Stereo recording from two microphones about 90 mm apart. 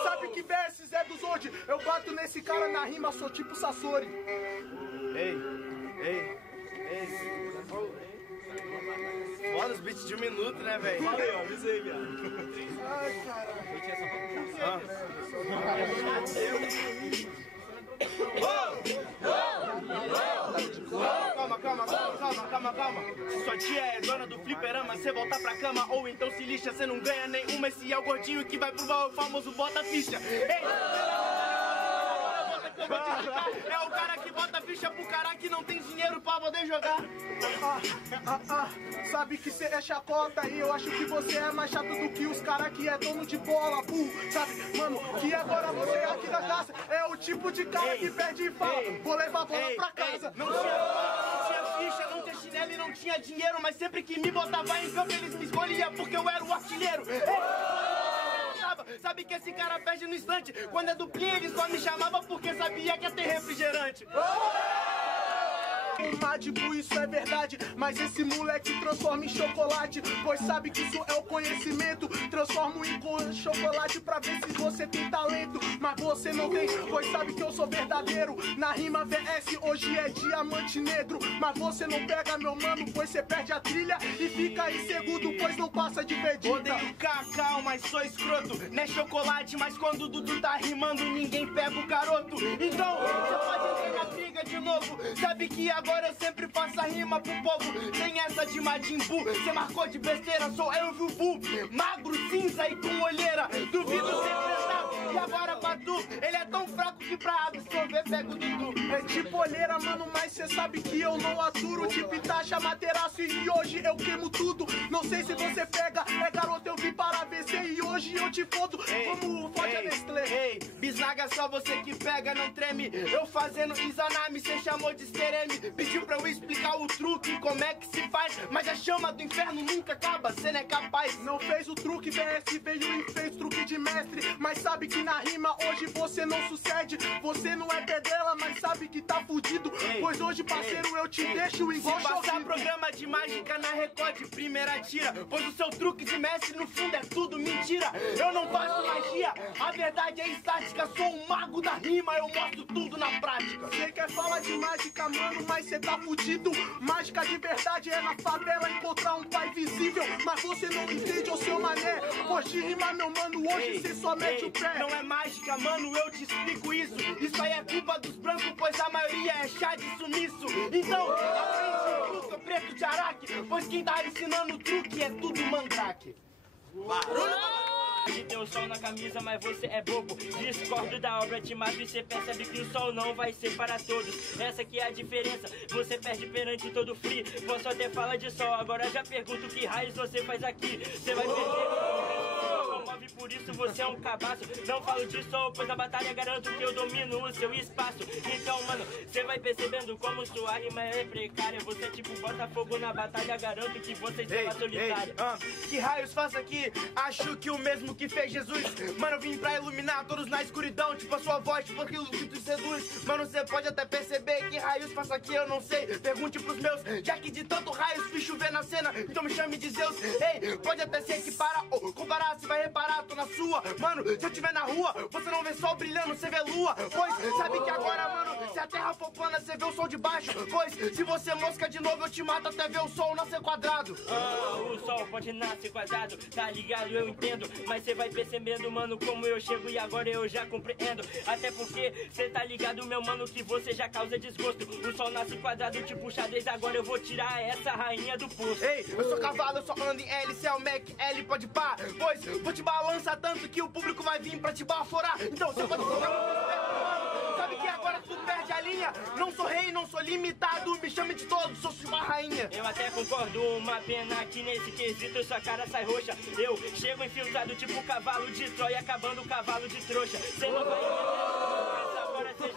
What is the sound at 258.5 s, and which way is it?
Music, 10° right (ahead or behind).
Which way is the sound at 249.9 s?
5° right (ahead or behind).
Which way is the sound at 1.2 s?
15° right (ahead or behind).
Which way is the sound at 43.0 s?
Centre (ahead or behind).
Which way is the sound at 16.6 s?
Centre (ahead or behind).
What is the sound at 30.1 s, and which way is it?
Speech, 10° left (ahead or behind).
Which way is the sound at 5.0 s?
10° left (ahead or behind).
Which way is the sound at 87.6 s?
5° left (ahead or behind).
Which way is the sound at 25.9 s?
10° left (ahead or behind).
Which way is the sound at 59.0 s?
15° left (ahead or behind).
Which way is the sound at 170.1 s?
Centre (ahead or behind).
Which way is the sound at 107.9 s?
10° left (ahead or behind).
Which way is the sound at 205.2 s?
10° right (ahead or behind).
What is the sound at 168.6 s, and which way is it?
Speech, 5° left (ahead or behind).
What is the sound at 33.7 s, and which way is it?
A man's voice, 20° left (ahead or behind).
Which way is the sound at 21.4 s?
10° left (ahead or behind).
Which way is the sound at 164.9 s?
15° left (ahead or behind).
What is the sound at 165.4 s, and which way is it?
Music, 5° left (ahead or behind).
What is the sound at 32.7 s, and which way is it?
Speech, centre (ahead or behind).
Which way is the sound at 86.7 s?
15° left (ahead or behind).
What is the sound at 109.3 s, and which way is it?
Speech, 15° right (ahead or behind).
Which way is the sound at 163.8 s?
5° right (ahead or behind).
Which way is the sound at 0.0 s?
15° right (ahead or behind).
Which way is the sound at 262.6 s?
20° left (ahead or behind).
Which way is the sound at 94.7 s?
10° left (ahead or behind).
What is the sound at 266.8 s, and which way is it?
Speech, 15° left (ahead or behind).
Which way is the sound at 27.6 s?
15° left (ahead or behind).